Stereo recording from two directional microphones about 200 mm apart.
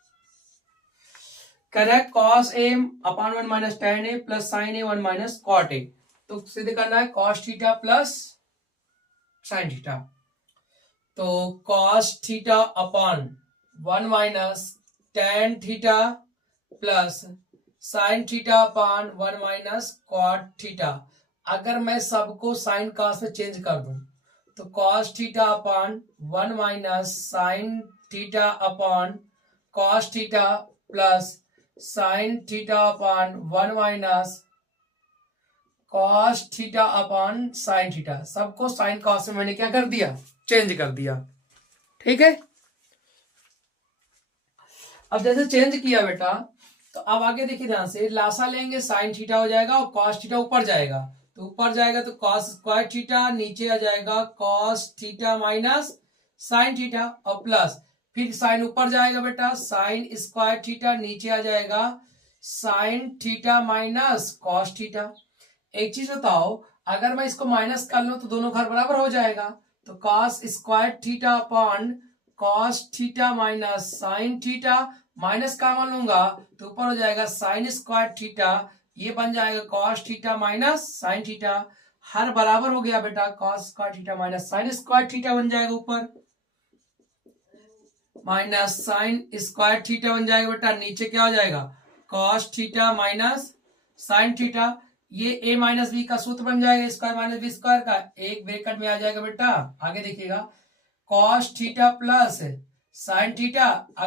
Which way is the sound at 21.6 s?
15° right (ahead or behind).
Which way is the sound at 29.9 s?
15° right (ahead or behind).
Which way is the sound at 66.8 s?
20° right (ahead or behind).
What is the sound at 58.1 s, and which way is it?
Speech, 15° right (ahead or behind).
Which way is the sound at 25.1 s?
15° right (ahead or behind).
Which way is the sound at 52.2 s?
20° right (ahead or behind).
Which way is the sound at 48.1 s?
20° right (ahead or behind).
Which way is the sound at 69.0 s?
20° right (ahead or behind).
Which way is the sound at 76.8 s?
15° right (ahead or behind).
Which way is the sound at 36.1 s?
15° right (ahead or behind).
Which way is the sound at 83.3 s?
20° right (ahead or behind).